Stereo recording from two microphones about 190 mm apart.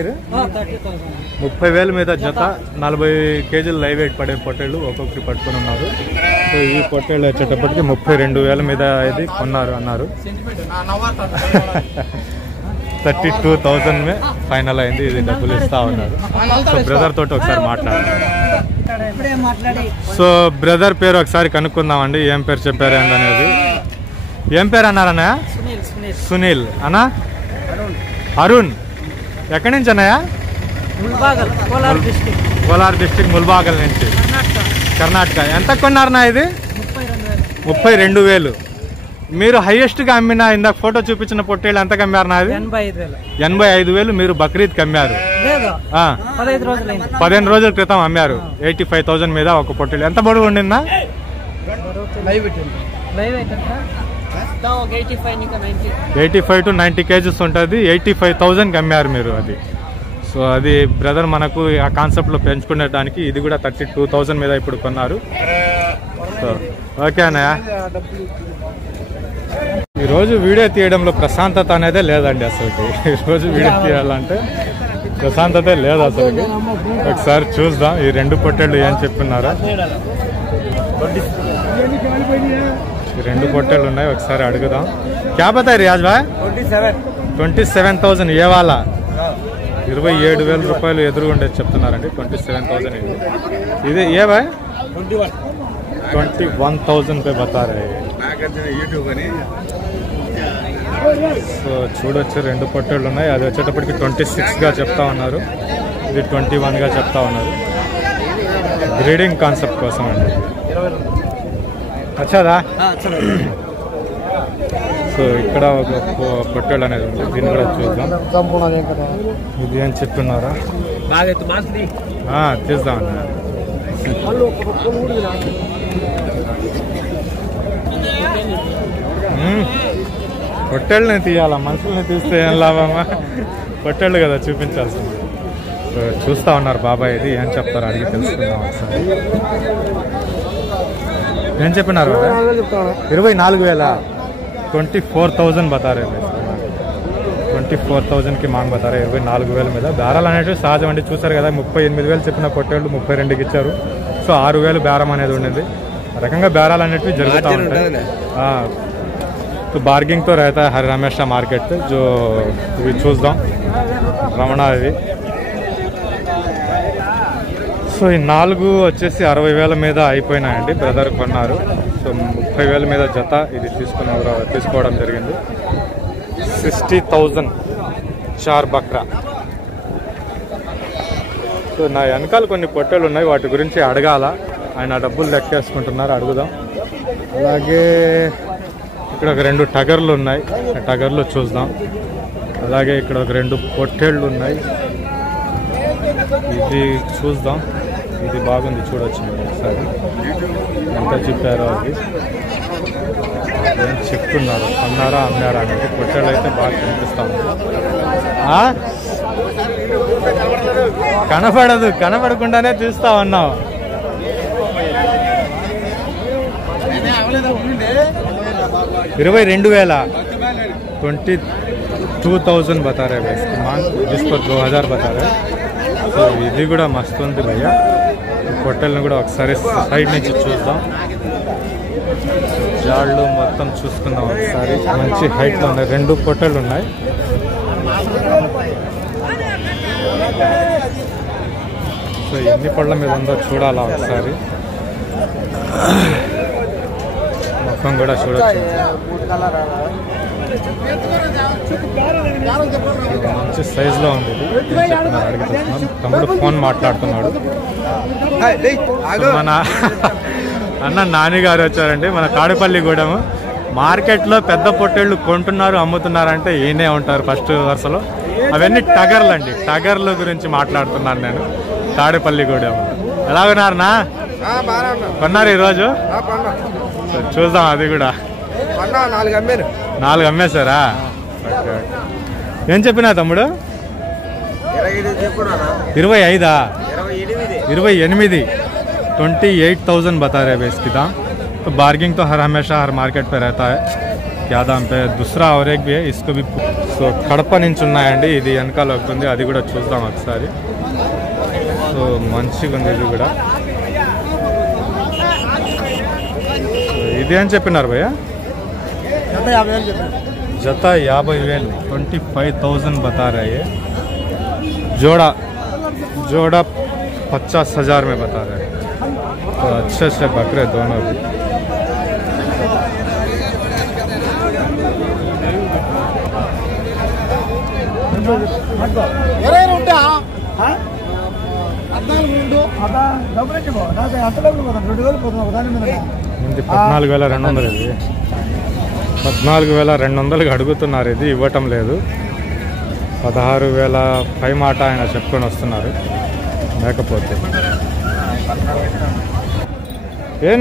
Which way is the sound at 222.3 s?
5° right (ahead or behind).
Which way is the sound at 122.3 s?
Centre (ahead or behind).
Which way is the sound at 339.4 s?
5° left (ahead or behind).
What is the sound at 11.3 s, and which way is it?
Speech, 15° right (ahead or behind).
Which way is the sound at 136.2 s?
5° right (ahead or behind).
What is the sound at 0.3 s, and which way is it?
Speech, 35° right (ahead or behind).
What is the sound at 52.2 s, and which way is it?
Speech, 55° right (ahead or behind).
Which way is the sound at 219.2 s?
Centre (ahead or behind).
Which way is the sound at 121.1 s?
60° left (ahead or behind).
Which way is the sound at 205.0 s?
10° right (ahead or behind).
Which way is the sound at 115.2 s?
5° left (ahead or behind).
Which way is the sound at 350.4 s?
5° left (ahead or behind).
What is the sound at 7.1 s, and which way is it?
Speech, 40° right (ahead or behind).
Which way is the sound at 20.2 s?
Centre (ahead or behind).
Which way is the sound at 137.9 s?
65° right (ahead or behind).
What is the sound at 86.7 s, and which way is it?
A man's voice, 15° left (ahead or behind).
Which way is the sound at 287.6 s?
Centre (ahead or behind).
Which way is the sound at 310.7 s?
Centre (ahead or behind).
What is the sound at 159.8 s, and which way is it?
A man's voice, 10° right (ahead or behind).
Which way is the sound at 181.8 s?
10° right (ahead or behind).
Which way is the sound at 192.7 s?
5° right (ahead or behind).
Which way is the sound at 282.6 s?
5° right (ahead or behind).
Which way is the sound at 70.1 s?
5° left (ahead or behind).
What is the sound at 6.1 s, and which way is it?
Sheep, 60° right (ahead or behind).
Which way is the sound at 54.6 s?
25° right (ahead or behind).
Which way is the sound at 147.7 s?
10° right (ahead or behind).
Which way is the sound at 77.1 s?
Centre (ahead or behind).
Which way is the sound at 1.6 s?
Centre (ahead or behind).